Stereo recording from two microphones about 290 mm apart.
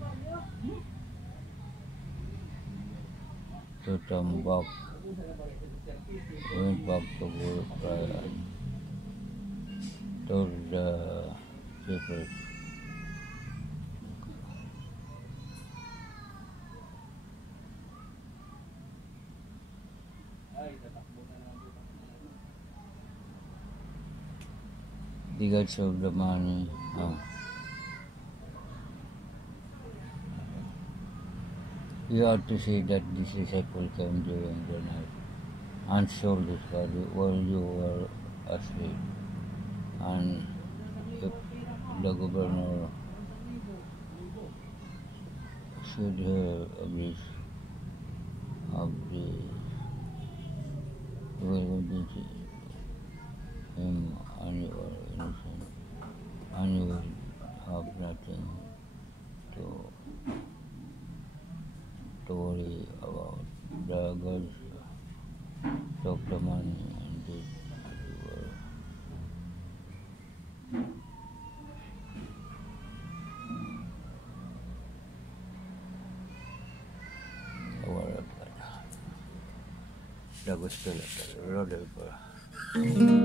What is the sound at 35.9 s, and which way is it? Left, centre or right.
Speech, centre.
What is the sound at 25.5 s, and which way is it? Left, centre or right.
Speech, centre.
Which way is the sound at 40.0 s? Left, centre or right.
Centre.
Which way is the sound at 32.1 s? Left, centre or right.
Centre.